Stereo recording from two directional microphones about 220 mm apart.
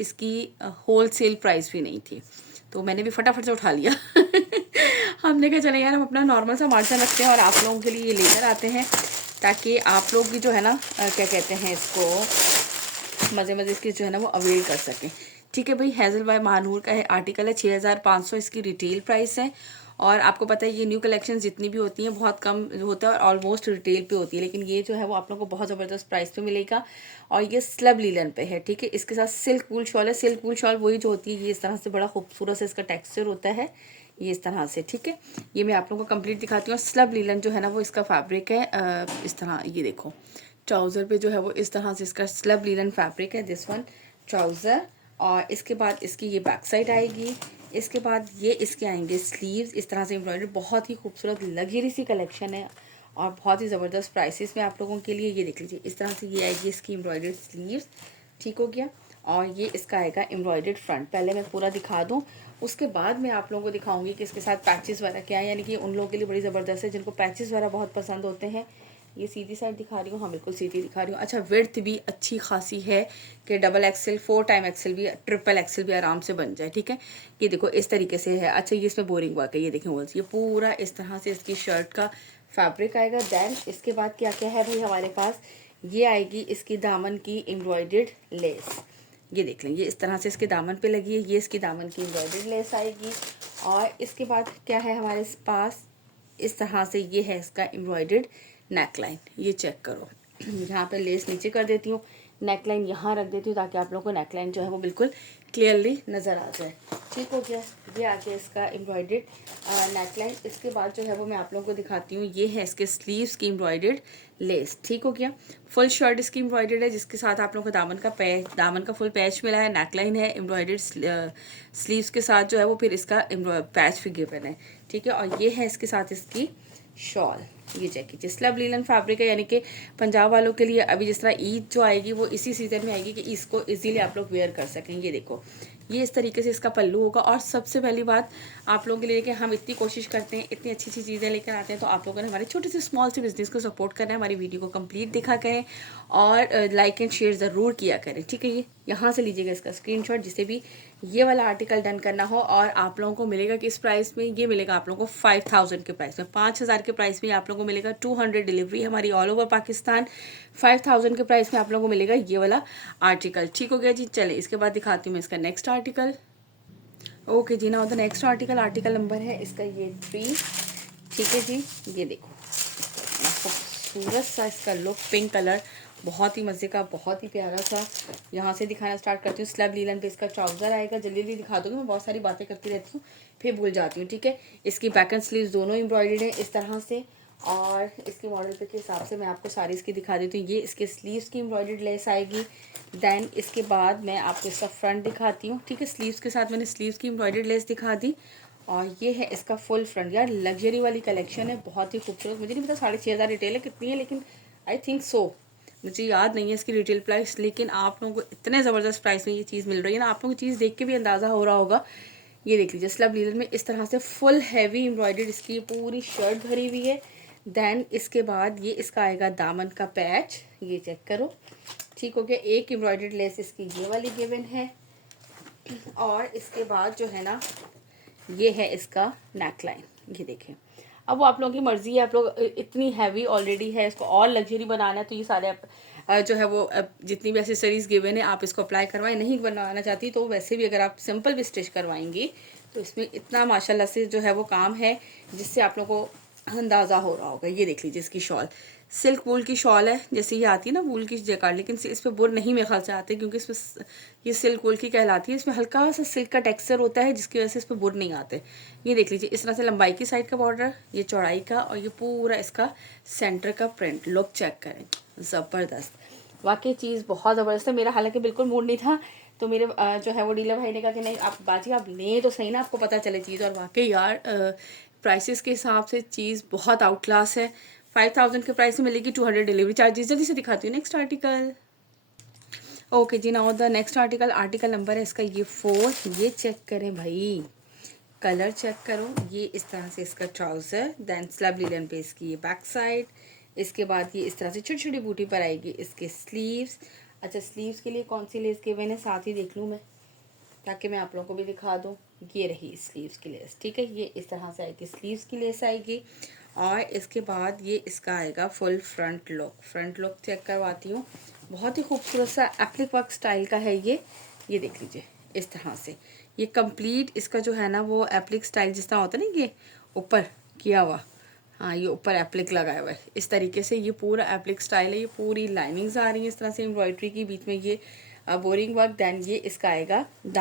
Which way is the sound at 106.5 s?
15° right (ahead or behind).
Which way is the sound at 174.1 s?
40° right (ahead or behind).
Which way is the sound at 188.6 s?
40° right (ahead or behind).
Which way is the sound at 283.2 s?
50° right (ahead or behind).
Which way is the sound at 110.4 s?
40° right (ahead or behind).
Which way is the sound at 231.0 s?
30° right (ahead or behind).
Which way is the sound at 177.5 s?
30° right (ahead or behind).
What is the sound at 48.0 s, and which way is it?
A woman's voice, 50° right (ahead or behind).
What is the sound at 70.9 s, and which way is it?
Speech, 40° right (ahead or behind).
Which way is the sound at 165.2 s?
50° right (ahead or behind).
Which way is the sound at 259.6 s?
50° right (ahead or behind).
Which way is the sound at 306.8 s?
45° right (ahead or behind).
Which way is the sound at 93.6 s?
35° right (ahead or behind).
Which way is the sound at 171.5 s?
40° right (ahead or behind).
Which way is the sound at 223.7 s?
30° right (ahead or behind).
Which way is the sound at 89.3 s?
45° right (ahead or behind).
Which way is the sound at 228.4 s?
40° right (ahead or behind).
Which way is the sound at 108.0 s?
35° right (ahead or behind).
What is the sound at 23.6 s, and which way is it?
A woman's voice, 45° right (ahead or behind).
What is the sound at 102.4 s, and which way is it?
A woman's voice, 25° right (ahead or behind).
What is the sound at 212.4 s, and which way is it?
A woman's voice, 45° right (ahead or behind).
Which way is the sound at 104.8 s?
45° right (ahead or behind).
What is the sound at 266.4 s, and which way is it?
Speech, 20° right (ahead or behind).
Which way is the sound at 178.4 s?
45° right (ahead or behind).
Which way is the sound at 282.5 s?
50° right (ahead or behind).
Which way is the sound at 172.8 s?
10° right (ahead or behind).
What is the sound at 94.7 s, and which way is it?
Speech, 40° right (ahead or behind).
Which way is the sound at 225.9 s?
40° right (ahead or behind).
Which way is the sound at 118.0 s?
50° right (ahead or behind).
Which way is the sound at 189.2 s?
40° right (ahead or behind).